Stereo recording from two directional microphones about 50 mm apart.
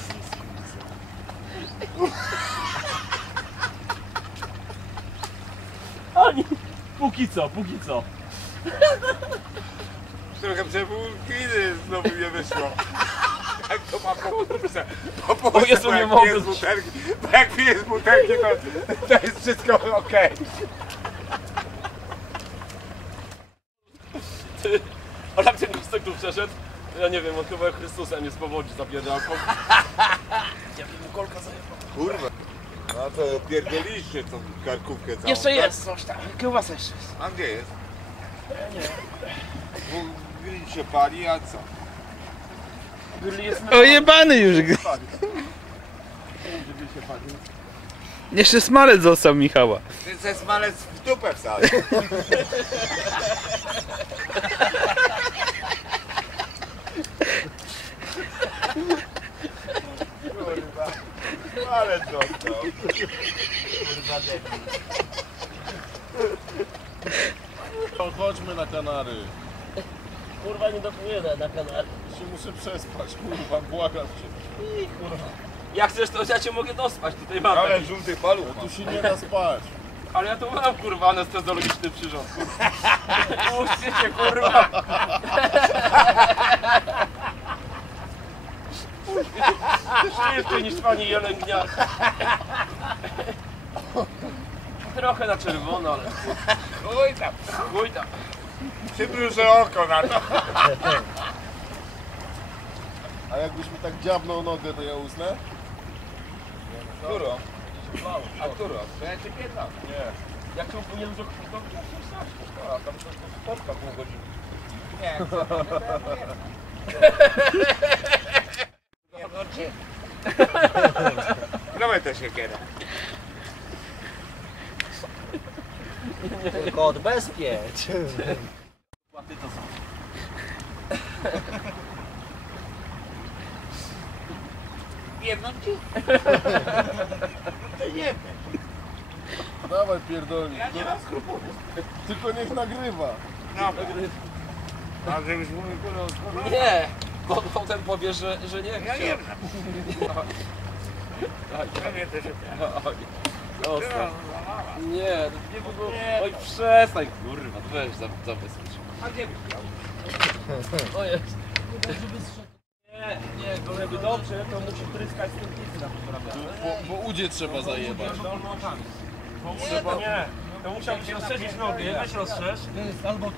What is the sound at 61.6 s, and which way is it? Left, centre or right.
Speech, centre.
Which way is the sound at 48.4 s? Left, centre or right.
Right.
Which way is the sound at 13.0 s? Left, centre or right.
Centre.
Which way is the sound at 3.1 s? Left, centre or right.
Right.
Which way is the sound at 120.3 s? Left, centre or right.
Centre.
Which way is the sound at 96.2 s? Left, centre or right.
Centre.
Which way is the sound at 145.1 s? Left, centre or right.
Centre.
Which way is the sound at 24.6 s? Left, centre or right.
Centre.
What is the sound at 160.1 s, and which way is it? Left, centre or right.
Speech, centre.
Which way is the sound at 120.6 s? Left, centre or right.
Centre.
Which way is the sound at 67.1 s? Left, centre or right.
Right.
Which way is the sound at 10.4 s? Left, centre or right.
Centre.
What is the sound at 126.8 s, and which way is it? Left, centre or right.
Speech, centre.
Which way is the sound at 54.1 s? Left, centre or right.
Right.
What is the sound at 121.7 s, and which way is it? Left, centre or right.
Boat, centre.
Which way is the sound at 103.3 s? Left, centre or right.
Centre.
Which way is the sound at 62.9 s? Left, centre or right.
Right.